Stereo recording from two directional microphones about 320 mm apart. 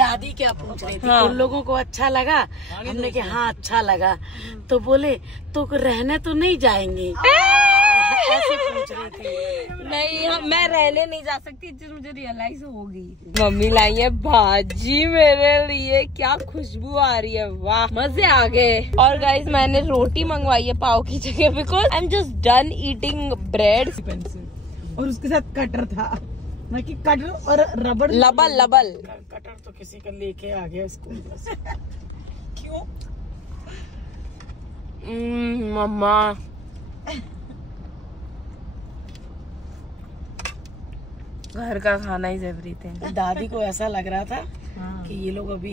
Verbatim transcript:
दादी क्या पूछ रही थी, हाँ। उन लोगों को अच्छा लगा, हमने कहा हाँ अच्छा लगा, तो बोले तो रहने तो नहीं जाएंगे, ऐसे पूछ रही थी। नहीं हाँ, मैं रहने नहीं जा सकती, मुझे रियलाइज होगी। मम्मी लाई है भाजी मेरे लिए, क्या खुशबू आ रही है, वाह मजे आ गए। और गाइस मैंने रोटी मंगवाई है पाव की जगह, because I am just done eating bread. और उसके साथ कटर था, ना कि कटर और रबड़ लबल लबल। कटर तो किसी का लेके आ गया स्कूल से। क्यों? मम्मा घर का खाना इज एवरीथिंग। दादी को ऐसा लग रहा था हाँ। कि ये लोग अभी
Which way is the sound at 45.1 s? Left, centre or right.
Right.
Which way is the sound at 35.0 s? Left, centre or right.
Centre.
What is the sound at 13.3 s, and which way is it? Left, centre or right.
A woman's voice, centre.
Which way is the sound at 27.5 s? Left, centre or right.
Right.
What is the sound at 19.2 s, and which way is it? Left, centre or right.
A woman's voice, centre.